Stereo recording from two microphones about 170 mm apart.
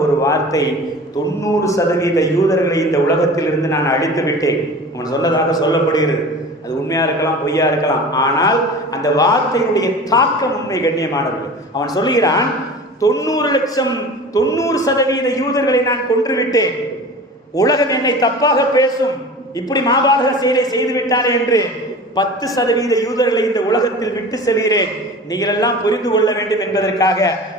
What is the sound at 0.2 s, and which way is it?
A man's voice, 20° left (ahead or behind).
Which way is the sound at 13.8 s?
20° left (ahead or behind).